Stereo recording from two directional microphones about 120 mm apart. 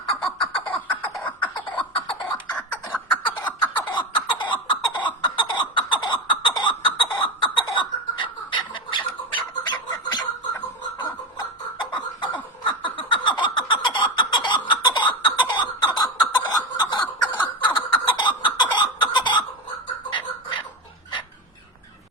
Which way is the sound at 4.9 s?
45° left (ahead or behind).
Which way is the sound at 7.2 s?
45° left (ahead or behind).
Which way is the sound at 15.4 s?
40° left (ahead or behind).